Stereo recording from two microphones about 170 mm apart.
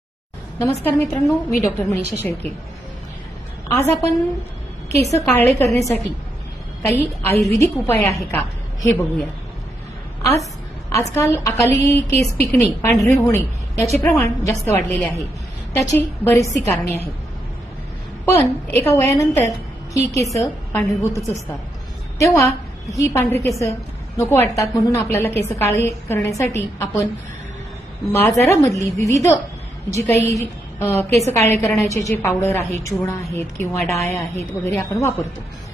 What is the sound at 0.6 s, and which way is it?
A woman's voice, 15° left (ahead or behind).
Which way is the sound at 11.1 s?
15° left (ahead or behind).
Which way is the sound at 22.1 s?
20° left (ahead or behind).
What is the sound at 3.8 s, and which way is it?
A woman's voice, 15° left (ahead or behind).